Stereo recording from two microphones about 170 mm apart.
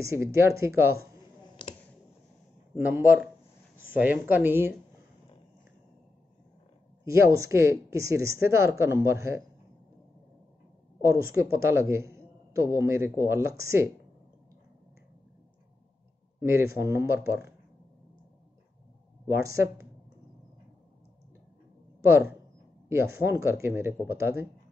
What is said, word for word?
किसी विद्यार्थी का नंबर स्वयं का नहीं है या उसके किसी रिश्तेदार का नंबर है और उसके पता लगे तो वो मेरे को अलग से मेरे फ़ोन नंबर पर व्हाट्सएप पर या फ़ोन करके मेरे को बता दें।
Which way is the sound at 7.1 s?
15° right (ahead or behind).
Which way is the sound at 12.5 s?
15° right (ahead or behind).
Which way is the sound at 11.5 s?
15° right (ahead or behind).